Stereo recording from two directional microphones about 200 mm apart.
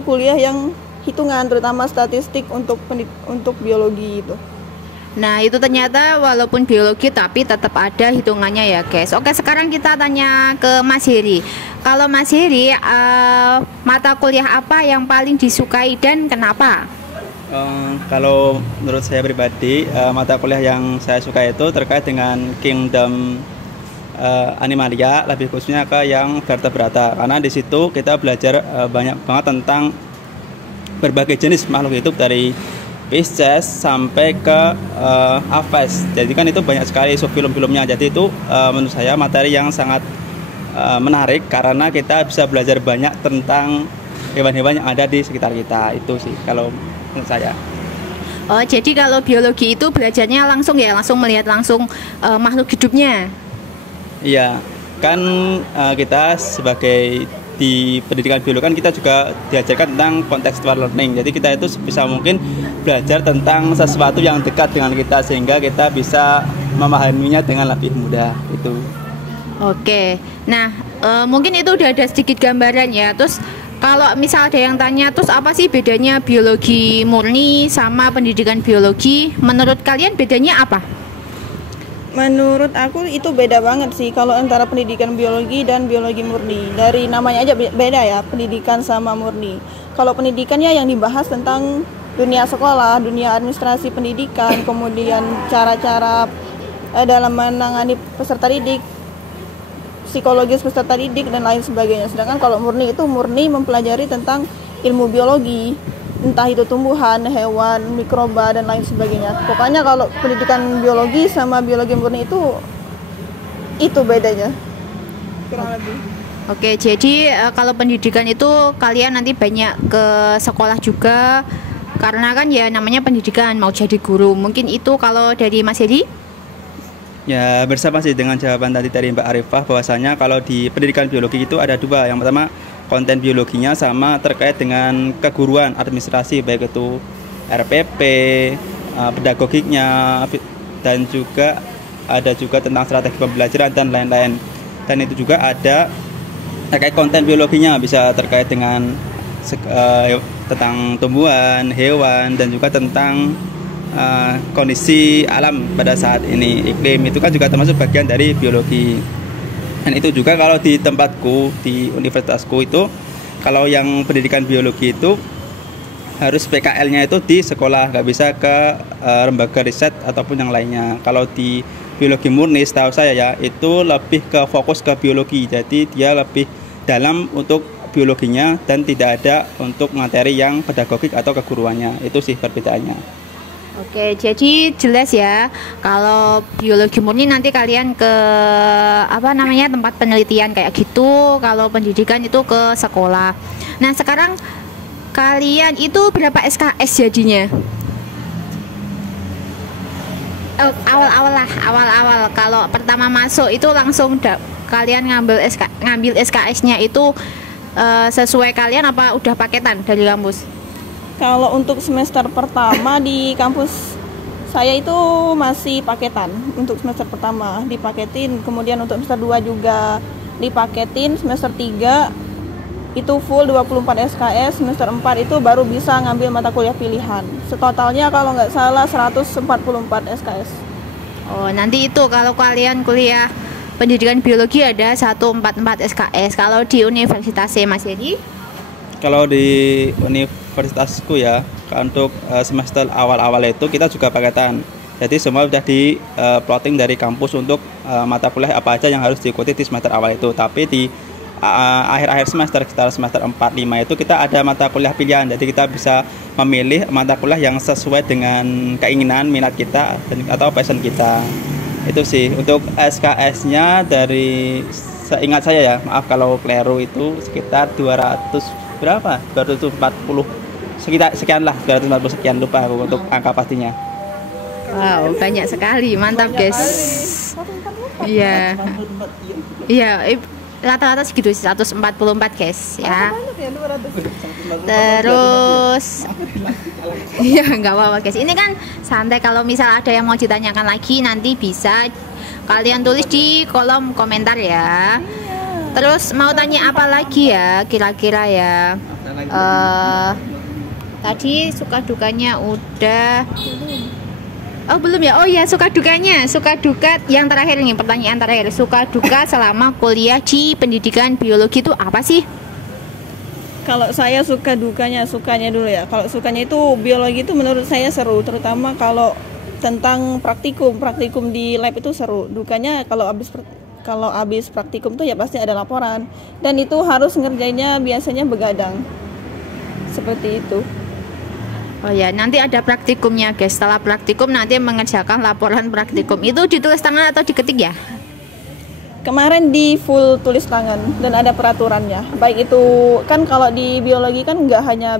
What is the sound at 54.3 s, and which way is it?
Speech, 40° left (ahead or behind).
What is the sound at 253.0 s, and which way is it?
Speech, 30° left (ahead or behind).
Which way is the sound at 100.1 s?
25° left (ahead or behind).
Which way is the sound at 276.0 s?
50° left (ahead or behind).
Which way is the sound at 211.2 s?
35° left (ahead or behind).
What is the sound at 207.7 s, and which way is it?
Speech, 55° left (ahead or behind).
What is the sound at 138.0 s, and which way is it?
Speech, 35° left (ahead or behind).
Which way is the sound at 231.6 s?
55° left (ahead or behind).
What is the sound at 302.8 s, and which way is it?
Speech, 55° left (ahead or behind).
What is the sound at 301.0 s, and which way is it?
A woman's voice, 35° left (ahead or behind).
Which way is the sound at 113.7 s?
20° left (ahead or behind).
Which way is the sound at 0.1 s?
25° left (ahead or behind).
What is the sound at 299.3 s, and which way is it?
A woman's voice, 15° left (ahead or behind).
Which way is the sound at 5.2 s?
55° left (ahead or behind).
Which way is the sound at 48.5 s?
55° left (ahead or behind).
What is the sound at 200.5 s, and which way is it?
A woman's voice, 45° left (ahead or behind).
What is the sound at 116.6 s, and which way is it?
Speech, 55° left (ahead or behind).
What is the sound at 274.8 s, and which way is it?
Speech, 50° left (ahead or behind).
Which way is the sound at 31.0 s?
35° left (ahead or behind).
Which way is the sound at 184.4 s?
35° left (ahead or behind).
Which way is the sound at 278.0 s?
55° left (ahead or behind).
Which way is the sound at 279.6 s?
55° left (ahead or behind).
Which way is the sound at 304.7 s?
55° left (ahead or behind).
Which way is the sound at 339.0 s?
30° left (ahead or behind).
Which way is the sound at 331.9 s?
55° left (ahead or behind).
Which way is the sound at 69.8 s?
55° left (ahead or behind).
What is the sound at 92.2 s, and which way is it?
A woman's voice, 25° left (ahead or behind).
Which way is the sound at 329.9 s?
25° left (ahead or behind).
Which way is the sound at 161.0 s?
40° left (ahead or behind).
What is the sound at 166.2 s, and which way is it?
Speech, 45° left (ahead or behind).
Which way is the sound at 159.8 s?
45° left (ahead or behind).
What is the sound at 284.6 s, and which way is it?
Mantra, 50° left (ahead or behind).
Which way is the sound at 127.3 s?
40° left (ahead or behind).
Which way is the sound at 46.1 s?
35° left (ahead or behind).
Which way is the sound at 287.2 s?
50° left (ahead or behind).